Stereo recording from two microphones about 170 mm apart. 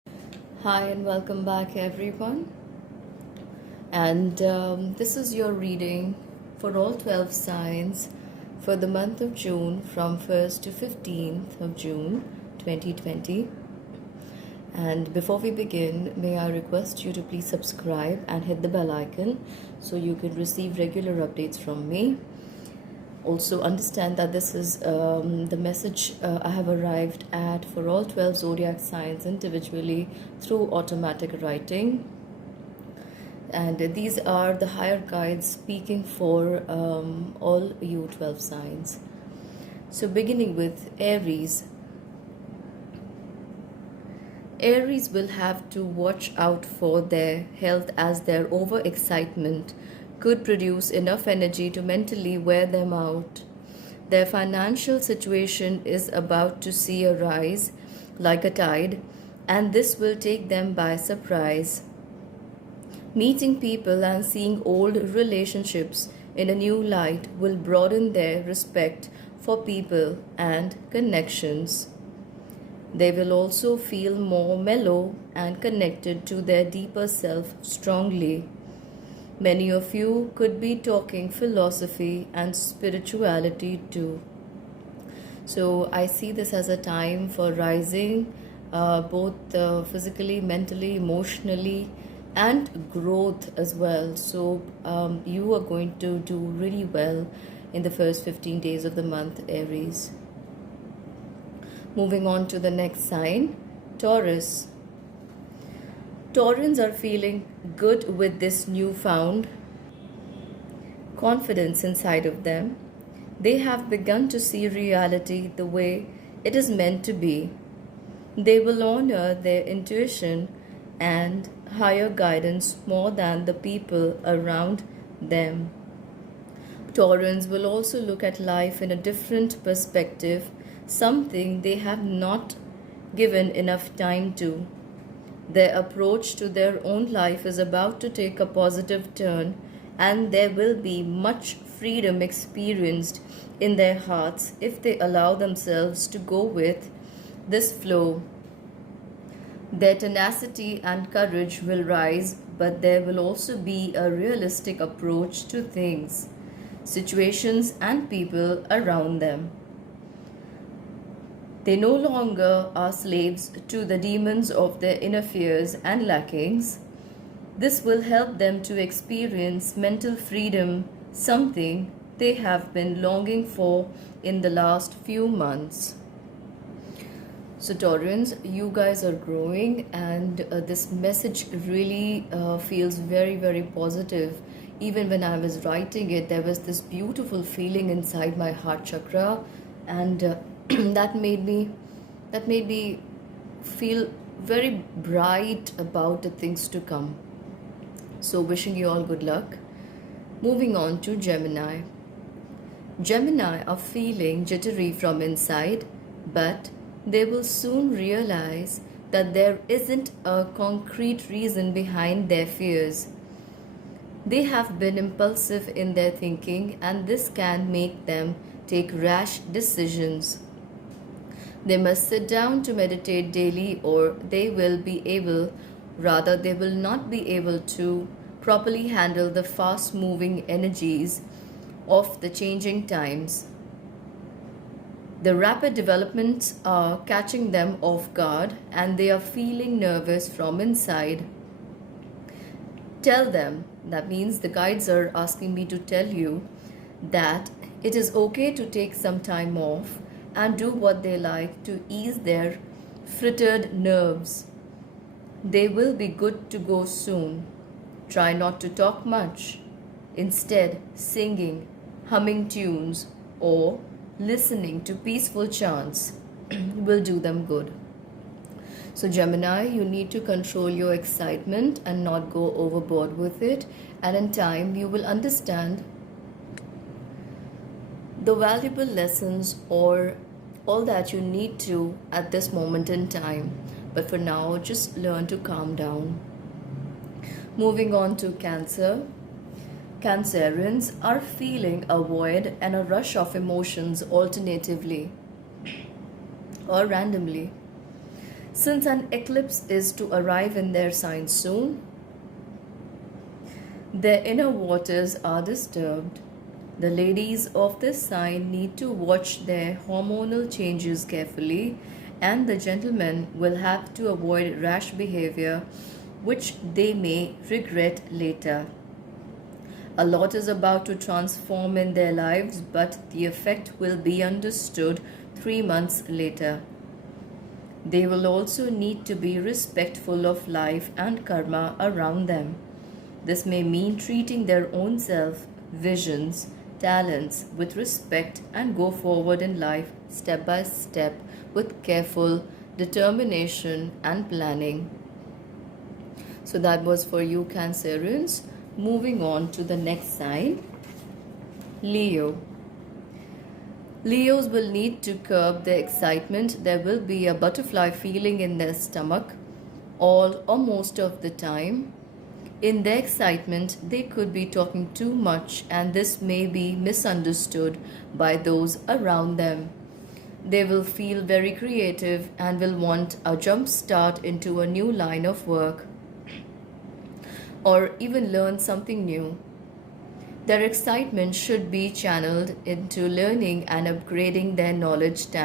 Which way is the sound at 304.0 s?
60° right (ahead or behind).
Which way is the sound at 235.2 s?
60° right (ahead or behind).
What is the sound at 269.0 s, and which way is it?
A woman's voice, 60° right (ahead or behind).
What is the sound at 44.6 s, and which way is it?
A woman's voice, 60° right (ahead or behind).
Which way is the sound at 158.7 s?
60° right (ahead or behind).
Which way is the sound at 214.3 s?
60° right (ahead or behind).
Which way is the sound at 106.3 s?
50° right (ahead or behind).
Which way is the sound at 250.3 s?
60° right (ahead or behind).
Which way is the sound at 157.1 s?
60° right (ahead or behind).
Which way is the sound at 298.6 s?
55° right (ahead or behind).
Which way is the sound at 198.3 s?
55° right (ahead or behind).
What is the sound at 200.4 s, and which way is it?
Speech, 55° right (ahead or behind).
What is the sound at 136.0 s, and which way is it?
Speech, 50° right (ahead or behind).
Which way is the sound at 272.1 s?
50° right (ahead or behind).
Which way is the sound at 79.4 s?
50° right (ahead or behind).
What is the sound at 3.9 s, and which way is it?
A woman's voice, 35° right (ahead or behind).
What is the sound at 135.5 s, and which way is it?
A woman's voice, 50° right (ahead or behind).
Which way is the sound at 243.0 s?
60° right (ahead or behind).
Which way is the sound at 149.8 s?
60° right (ahead or behind).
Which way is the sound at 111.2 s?
50° right (ahead or behind).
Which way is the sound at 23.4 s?
50° right (ahead or behind).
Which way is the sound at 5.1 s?
55° right (ahead or behind).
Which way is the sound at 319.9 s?
55° right (ahead or behind).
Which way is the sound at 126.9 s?
50° right (ahead or behind).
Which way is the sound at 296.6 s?
55° right (ahead or behind).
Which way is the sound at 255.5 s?
60° right (ahead or behind).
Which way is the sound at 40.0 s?
50° right (ahead or behind).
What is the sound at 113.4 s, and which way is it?
A woman's voice, 50° right (ahead or behind).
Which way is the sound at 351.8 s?
40° right (ahead or behind).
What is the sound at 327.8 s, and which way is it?
A woman's voice, 55° right (ahead or behind).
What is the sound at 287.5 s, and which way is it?
A woman's voice, 55° right (ahead or behind).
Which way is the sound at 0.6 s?
40° right (ahead or behind).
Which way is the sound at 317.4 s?
55° right (ahead or behind).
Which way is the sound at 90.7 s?
45° right (ahead or behind).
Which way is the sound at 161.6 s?
60° right (ahead or behind).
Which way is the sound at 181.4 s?
55° right (ahead or behind).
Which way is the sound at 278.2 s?
55° right (ahead or behind).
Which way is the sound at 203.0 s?
55° right (ahead or behind).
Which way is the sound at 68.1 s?
50° right (ahead or behind).